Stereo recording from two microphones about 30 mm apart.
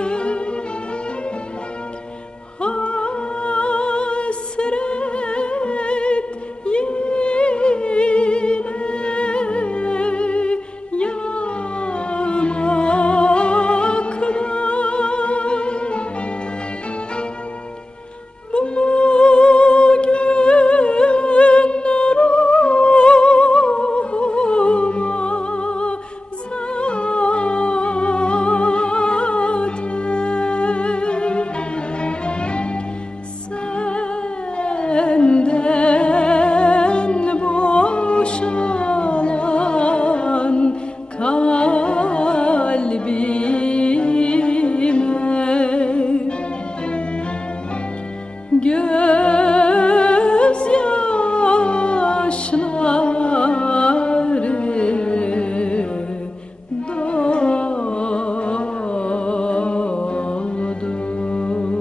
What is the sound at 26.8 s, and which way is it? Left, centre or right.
Music, left.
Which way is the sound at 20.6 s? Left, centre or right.
Left.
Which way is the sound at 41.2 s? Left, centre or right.
Left.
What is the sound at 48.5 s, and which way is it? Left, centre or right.
Humming, left.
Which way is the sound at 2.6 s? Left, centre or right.
Left.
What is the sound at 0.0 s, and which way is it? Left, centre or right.
Music, left.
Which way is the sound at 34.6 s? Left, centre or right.
Left.